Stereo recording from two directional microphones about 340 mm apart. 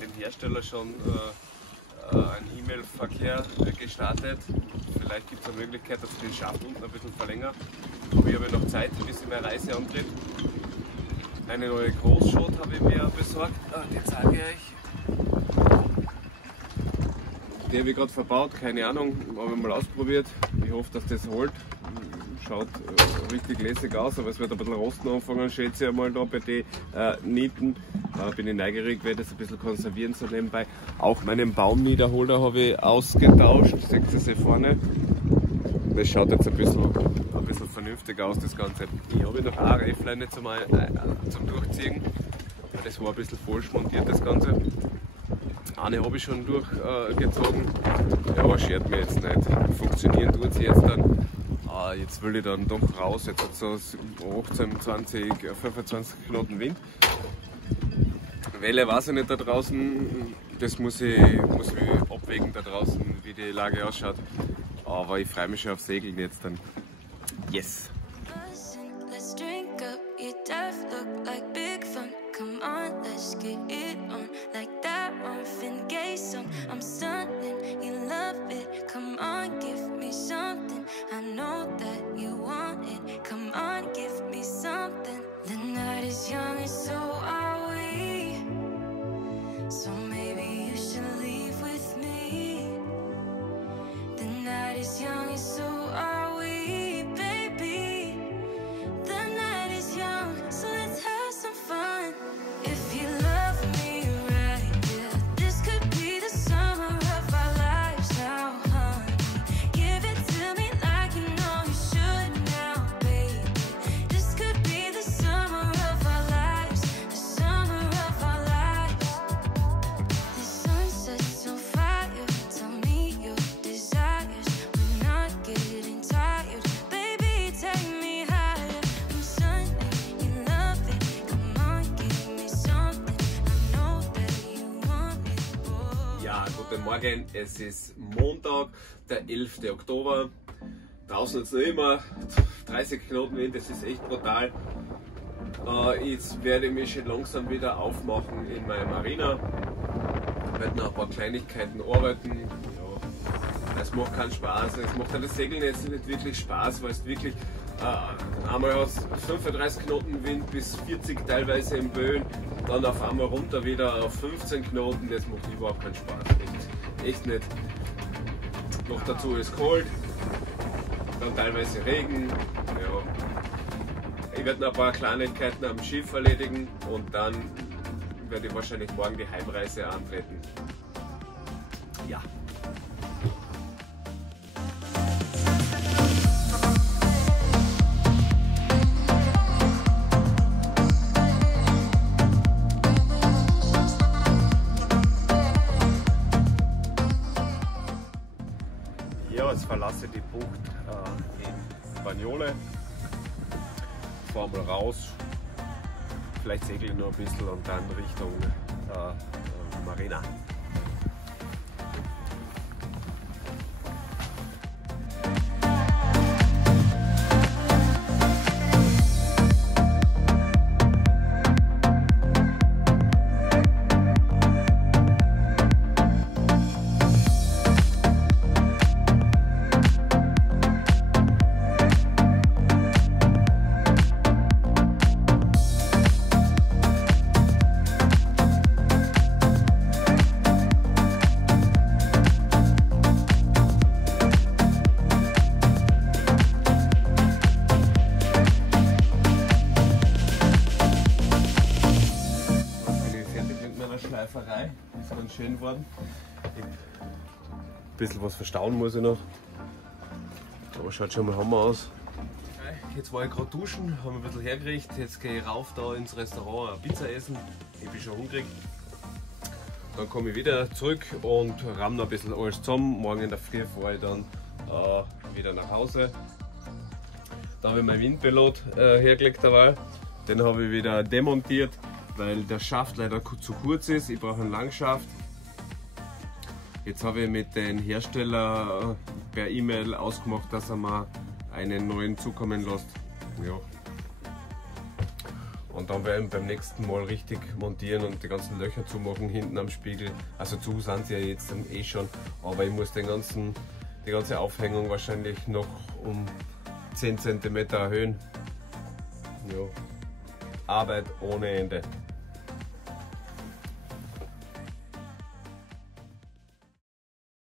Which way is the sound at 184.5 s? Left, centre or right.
Centre.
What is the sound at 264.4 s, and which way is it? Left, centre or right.
Speech, centre.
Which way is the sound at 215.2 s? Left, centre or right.
Centre.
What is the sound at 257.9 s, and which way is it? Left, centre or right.
Speech, centre.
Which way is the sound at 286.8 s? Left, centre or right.
Centre.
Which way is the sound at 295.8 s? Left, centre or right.
Centre.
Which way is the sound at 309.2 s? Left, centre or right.
Centre.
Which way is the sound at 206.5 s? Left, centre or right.
Centre.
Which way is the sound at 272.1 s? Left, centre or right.
Centre.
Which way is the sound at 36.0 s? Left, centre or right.
Left.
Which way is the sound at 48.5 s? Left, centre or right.
Centre.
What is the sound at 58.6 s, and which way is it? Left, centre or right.
Speech, centre.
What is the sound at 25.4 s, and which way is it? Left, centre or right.
Speech, centre.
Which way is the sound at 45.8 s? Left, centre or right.
Centre.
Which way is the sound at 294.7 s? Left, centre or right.
Centre.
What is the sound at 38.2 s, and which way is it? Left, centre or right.
Speech, centre.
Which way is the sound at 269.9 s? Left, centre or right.
Centre.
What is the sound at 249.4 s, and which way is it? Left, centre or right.
Music, centre.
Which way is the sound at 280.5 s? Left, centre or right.
Centre.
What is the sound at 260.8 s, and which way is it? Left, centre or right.
Speech, centre.